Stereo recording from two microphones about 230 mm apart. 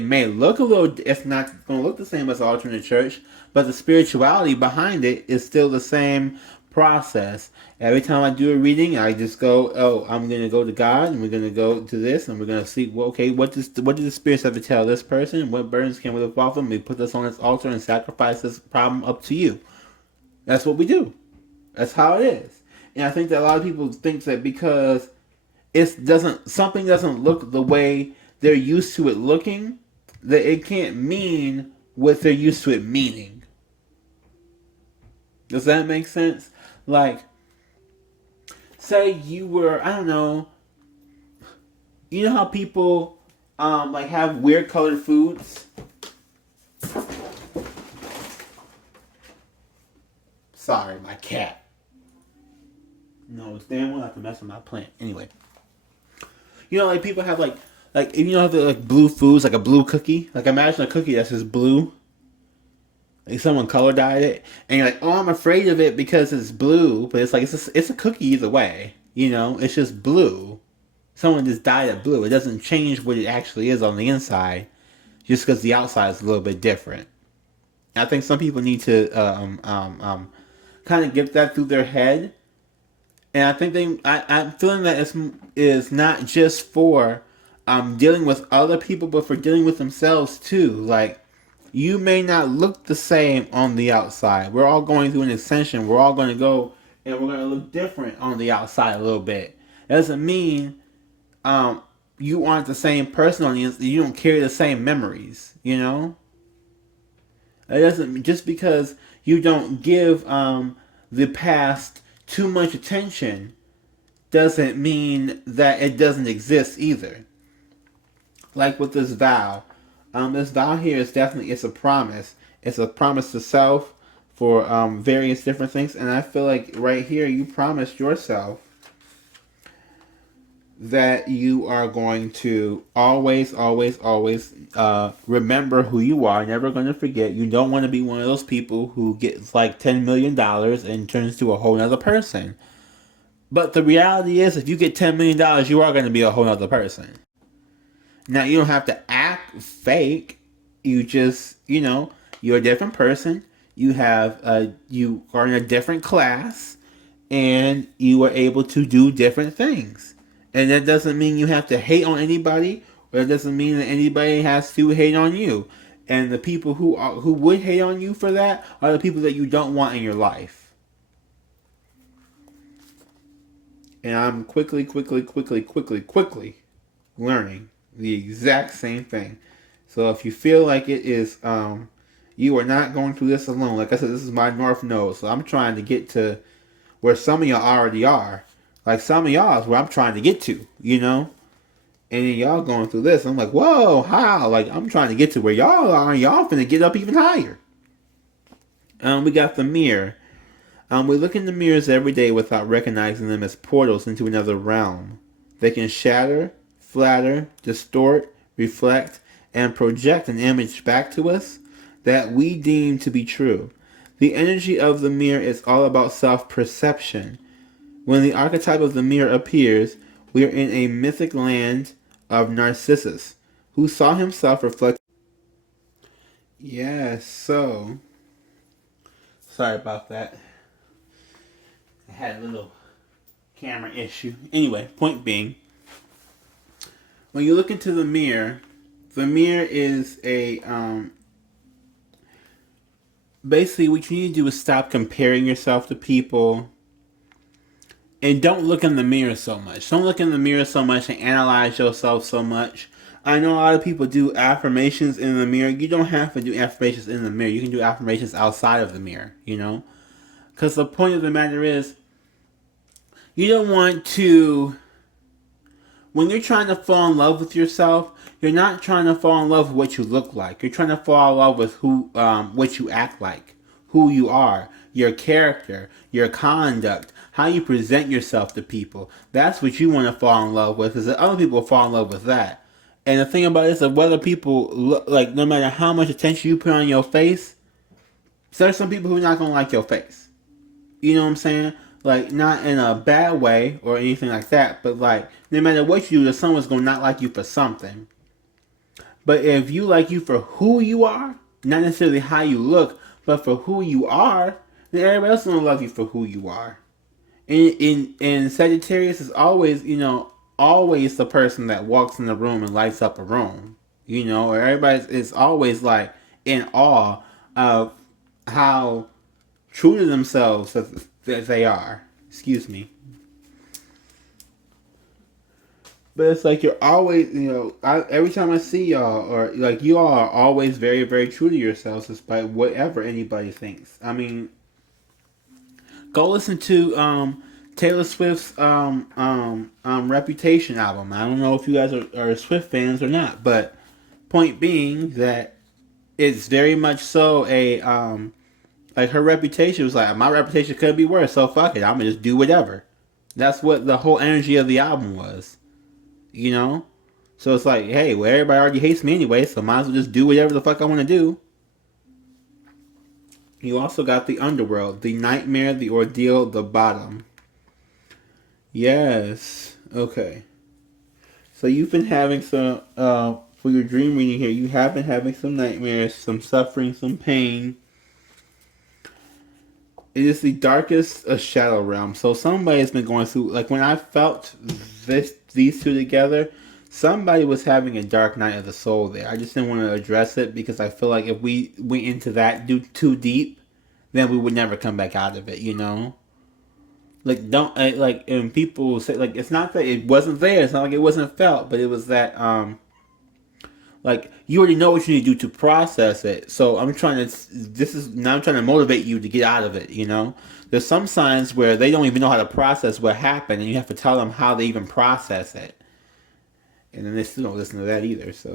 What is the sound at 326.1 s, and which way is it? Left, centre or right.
Speech, centre.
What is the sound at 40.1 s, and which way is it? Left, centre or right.
Speech, right.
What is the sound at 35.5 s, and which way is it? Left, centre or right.
Speech, right.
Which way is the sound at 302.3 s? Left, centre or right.
Right.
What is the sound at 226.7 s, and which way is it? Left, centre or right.
Speech, right.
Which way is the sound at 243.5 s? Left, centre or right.
Right.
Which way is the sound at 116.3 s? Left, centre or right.
Right.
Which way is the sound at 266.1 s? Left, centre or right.
Right.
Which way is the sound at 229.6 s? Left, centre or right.
Centre.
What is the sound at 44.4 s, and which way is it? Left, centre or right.
Speech, left.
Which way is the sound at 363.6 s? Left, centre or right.
Right.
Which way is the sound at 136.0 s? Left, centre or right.
Centre.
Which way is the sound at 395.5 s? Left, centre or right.
Right.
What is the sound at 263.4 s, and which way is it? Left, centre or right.
Speech, right.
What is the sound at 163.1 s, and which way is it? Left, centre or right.
Speech, right.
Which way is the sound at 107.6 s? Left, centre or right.
Right.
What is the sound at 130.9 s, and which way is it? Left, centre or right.
Speech, right.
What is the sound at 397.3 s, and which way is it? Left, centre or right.
Speech, right.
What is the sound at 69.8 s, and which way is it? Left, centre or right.
Speech, right.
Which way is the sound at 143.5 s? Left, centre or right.
Right.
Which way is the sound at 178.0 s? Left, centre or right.
Right.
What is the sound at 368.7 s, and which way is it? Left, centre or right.
Speech, right.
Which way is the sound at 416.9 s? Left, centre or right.
Right.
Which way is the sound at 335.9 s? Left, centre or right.
Right.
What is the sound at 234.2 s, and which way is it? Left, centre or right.
Speech, centre.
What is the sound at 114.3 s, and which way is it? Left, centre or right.
Speech, right.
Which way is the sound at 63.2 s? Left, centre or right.
Right.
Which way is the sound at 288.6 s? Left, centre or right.
Right.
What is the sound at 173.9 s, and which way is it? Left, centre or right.
Speech, right.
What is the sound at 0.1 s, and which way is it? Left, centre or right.
Speech, right.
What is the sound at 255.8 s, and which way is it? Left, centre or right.
Speech, right.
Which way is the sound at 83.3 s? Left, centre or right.
Right.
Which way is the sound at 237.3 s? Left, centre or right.
Right.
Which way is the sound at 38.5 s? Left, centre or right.
Right.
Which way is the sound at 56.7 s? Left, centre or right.
Right.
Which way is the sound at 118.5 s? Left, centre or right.
Right.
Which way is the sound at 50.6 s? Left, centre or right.
Left.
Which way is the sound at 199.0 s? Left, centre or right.
Right.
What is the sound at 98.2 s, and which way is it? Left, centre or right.
Speech, right.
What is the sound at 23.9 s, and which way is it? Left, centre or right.
Speech, right.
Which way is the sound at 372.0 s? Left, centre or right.
Right.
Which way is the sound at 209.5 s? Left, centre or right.
Right.